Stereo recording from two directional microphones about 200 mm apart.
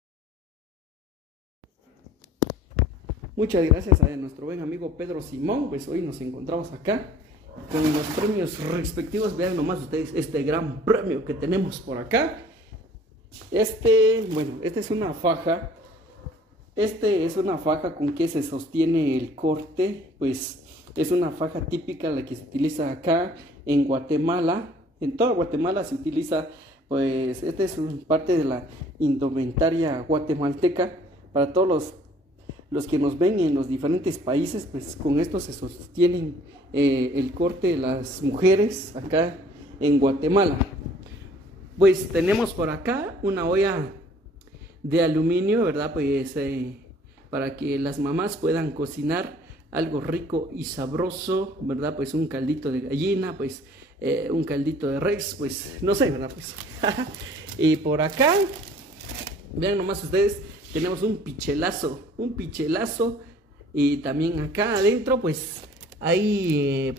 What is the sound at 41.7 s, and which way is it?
Speech, 10° right (ahead or behind).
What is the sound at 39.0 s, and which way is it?
Speech, 25° right (ahead or behind).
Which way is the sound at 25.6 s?
25° right (ahead or behind).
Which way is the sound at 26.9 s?
20° right (ahead or behind).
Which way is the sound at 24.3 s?
15° right (ahead or behind).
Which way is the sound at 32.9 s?
30° right (ahead or behind).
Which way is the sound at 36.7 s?
60° right (ahead or behind).